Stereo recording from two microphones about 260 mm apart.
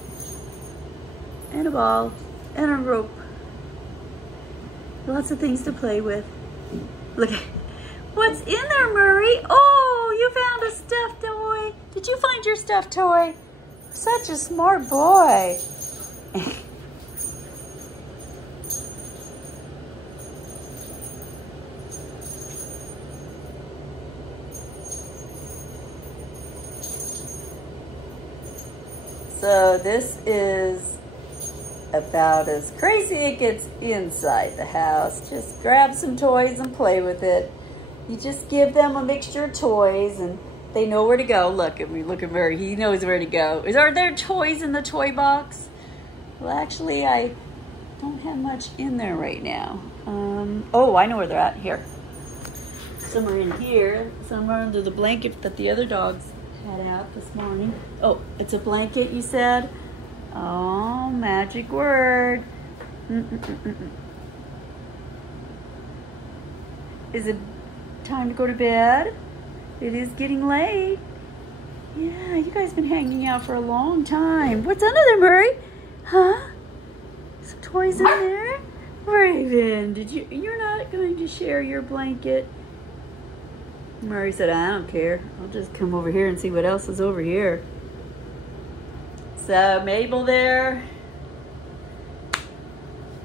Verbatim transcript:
and a ball and a rope. Lots of things to play with. Look at what's in there, Murray. Oh, you found a stuffed toy. Did you find your stuffed toy? Such a smart boy. So this is about as crazy it gets inside the house. Just grab some toys and play with it. You just give them a mixture of toys and they know where to go. Look at me, look at Murray, he knows where to go. Is, are there toys in the toy box? Well, actually, I don't have much in there right now. Um, oh, I know where they're at, here. Some are in here, some are under the blanket that the other dogs had out this morning. Oh, it's a blanket, you said? Oh, magic word. Mm-mm-mm-mm. Is it time to go to bed? It is getting late. Yeah, you guys have been hanging out for a long time. What's under there, Murray? Huh? Some toys in there? Raven, did you, you're not going to share your blanket? Murray said, I don't care. I'll just come over here and see what else is over here. So Mabel there,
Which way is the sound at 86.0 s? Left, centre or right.
Centre.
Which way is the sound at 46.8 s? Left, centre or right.
Centre.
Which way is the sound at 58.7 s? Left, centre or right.
Centre.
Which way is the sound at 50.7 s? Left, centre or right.
Centre.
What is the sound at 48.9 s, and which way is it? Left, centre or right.
Speech, centre.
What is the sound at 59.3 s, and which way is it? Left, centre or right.
A woman's voice, centre.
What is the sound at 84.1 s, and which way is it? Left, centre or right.
Speech, centre.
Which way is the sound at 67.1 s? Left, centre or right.
Centre.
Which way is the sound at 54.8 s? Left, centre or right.
Right.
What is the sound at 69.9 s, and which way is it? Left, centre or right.
A woman's voice, centre.